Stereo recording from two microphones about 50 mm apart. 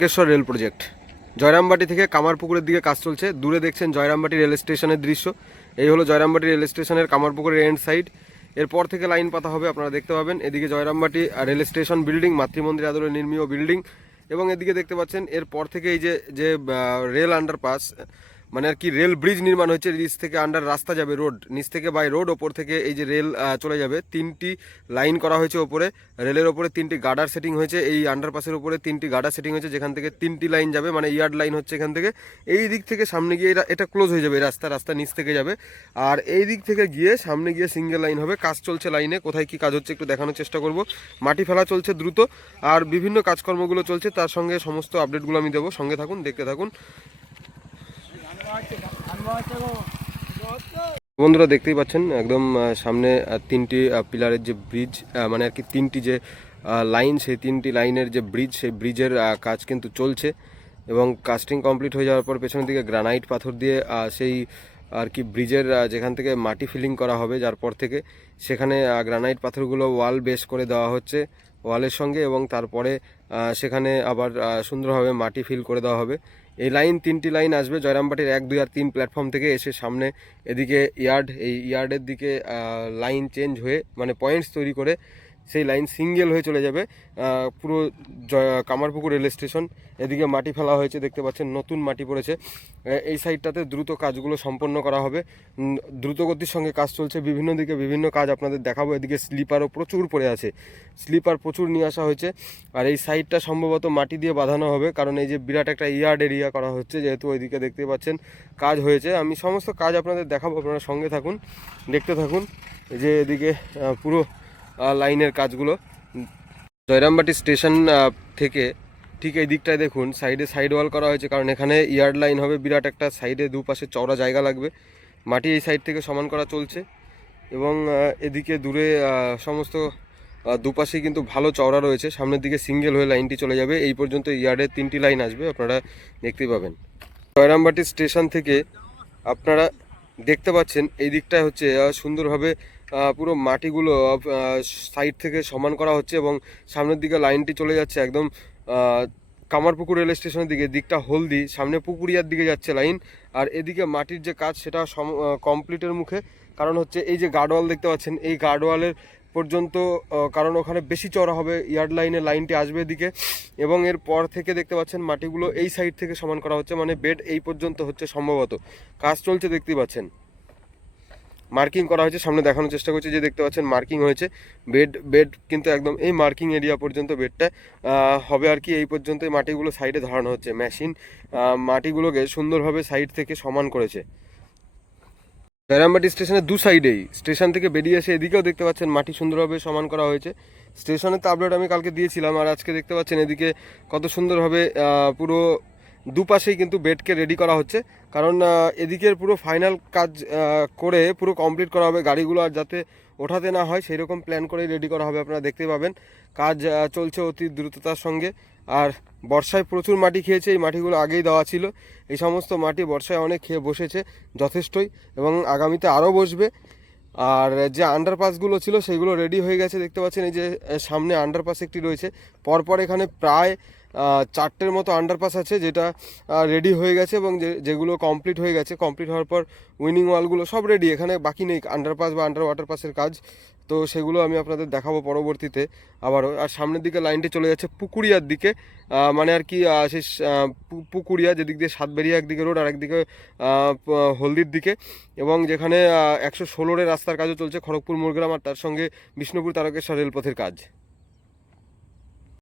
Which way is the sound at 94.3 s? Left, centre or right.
Right.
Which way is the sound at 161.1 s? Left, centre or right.
Right.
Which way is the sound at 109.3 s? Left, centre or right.
Right.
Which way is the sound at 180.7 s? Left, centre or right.
Right.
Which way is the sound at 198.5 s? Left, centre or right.
Right.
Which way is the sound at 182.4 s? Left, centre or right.
Centre.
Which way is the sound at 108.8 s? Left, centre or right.
Right.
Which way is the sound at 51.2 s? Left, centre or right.
Right.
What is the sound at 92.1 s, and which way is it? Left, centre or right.
Speech, right.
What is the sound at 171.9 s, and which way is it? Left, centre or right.
Speech, centre.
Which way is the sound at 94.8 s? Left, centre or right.
Right.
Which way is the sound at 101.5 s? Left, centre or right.
Right.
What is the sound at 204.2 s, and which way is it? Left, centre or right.
Speech, right.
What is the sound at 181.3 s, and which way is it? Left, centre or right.
Speech, right.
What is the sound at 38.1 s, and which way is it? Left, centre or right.
Speech, right.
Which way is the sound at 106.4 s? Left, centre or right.
Right.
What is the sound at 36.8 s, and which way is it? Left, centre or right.
Speech, right.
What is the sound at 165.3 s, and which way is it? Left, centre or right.
Speech, centre.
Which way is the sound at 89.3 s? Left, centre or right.
Right.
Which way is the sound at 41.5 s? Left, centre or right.
Right.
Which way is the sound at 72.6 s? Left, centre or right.
Centre.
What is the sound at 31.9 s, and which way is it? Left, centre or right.
Speech, right.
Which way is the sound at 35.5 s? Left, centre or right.
Right.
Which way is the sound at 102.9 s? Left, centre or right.
Centre.